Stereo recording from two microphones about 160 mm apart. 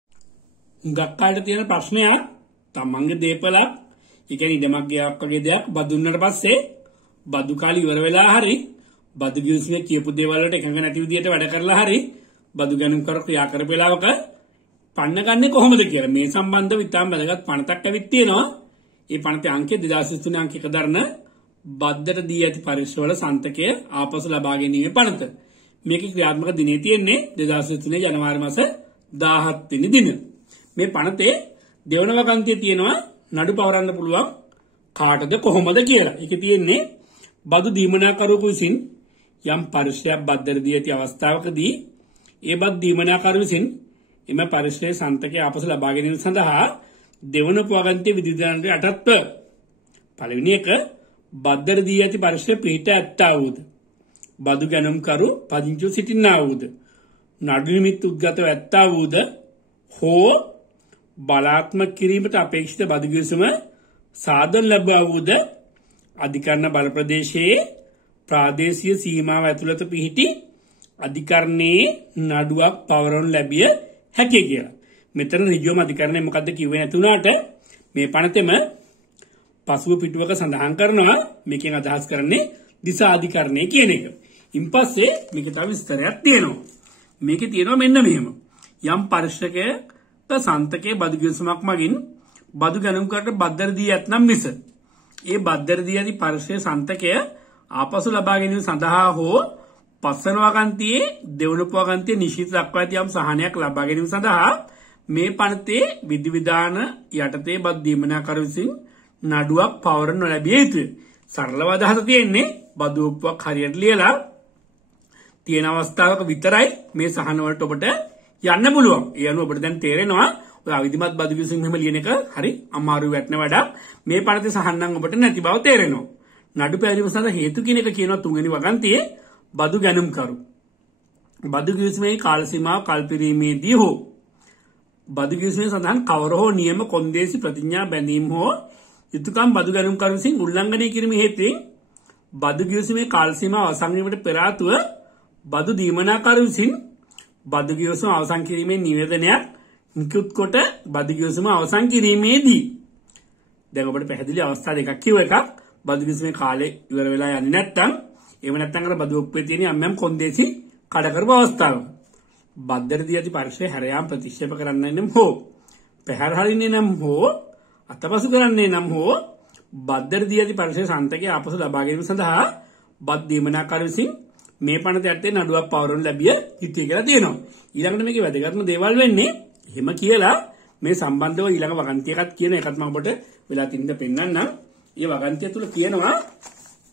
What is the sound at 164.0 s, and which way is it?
A man's voice, 20° left (ahead or behind).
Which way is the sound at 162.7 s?
20° left (ahead or behind).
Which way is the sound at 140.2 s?
20° left (ahead or behind).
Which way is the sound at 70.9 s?
45° left (ahead or behind).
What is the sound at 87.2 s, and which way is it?
Speech, centre (ahead or behind).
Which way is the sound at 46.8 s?
45° left (ahead or behind).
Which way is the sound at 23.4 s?
35° left (ahead or behind).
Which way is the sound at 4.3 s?
35° left (ahead or behind).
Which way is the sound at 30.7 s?
25° left (ahead or behind).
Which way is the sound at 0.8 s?
35° left (ahead or behind).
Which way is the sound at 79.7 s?
45° left (ahead or behind).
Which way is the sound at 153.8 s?
20° left (ahead or behind).